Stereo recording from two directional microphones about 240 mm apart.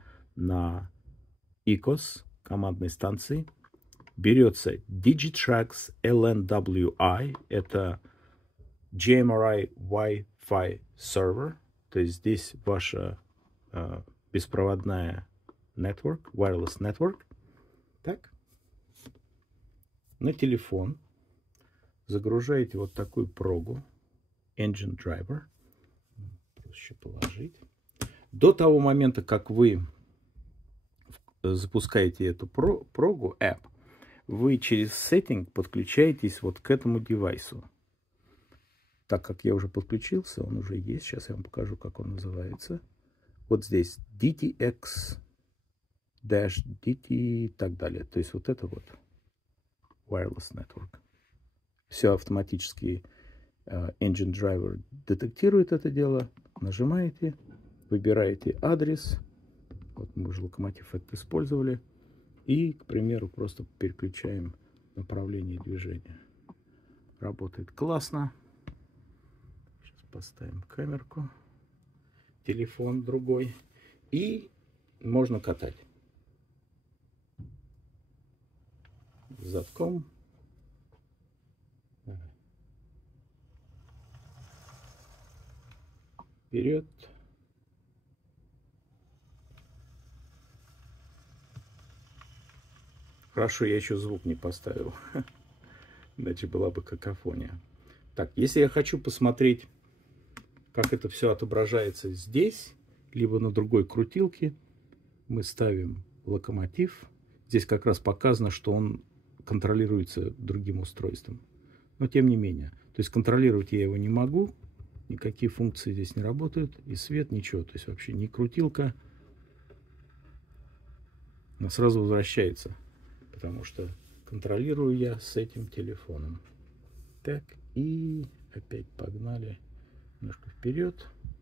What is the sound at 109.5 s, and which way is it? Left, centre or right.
Speech, right.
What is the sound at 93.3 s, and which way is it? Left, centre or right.
Speech, centre.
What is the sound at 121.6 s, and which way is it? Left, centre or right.
Speech, right.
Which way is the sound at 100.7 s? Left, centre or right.
Right.